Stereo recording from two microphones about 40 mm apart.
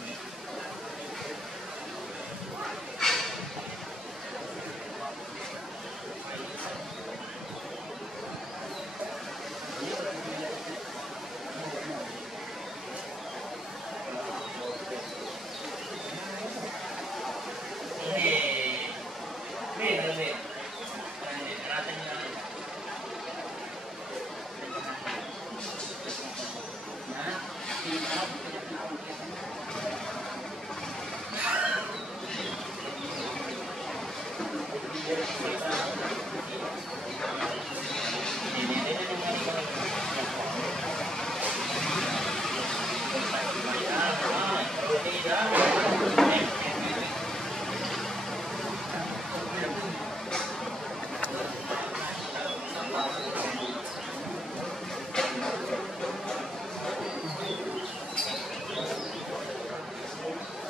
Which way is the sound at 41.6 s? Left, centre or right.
Centre.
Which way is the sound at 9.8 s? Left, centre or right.
Centre.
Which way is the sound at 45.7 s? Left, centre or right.
Right.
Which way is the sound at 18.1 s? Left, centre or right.
Right.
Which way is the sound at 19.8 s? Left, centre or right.
Right.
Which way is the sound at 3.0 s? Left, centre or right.
Centre.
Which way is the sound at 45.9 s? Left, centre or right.
Centre.